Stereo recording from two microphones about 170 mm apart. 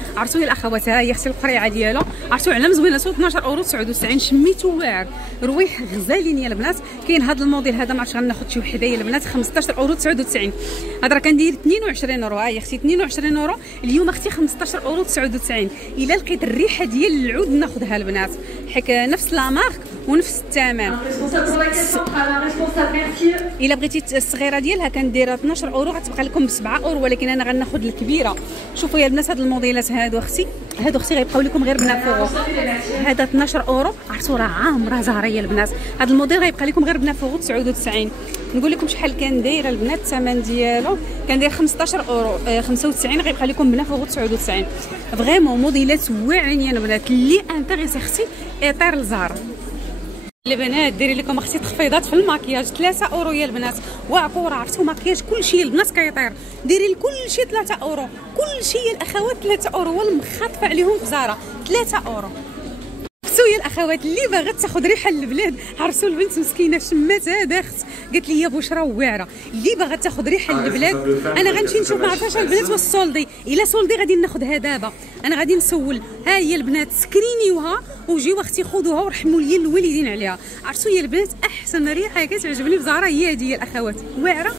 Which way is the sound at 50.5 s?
5° left (ahead or behind).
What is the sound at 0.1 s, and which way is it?
Speech, 10° left (ahead or behind).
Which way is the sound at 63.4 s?
5° left (ahead or behind).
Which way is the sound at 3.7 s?
20° left (ahead or behind).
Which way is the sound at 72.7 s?
5° left (ahead or behind).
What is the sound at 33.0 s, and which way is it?
A woman's voice, 10° left (ahead or behind).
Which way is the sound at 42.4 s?
5° left (ahead or behind).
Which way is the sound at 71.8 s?
15° left (ahead or behind).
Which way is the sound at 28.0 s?
20° left (ahead or behind).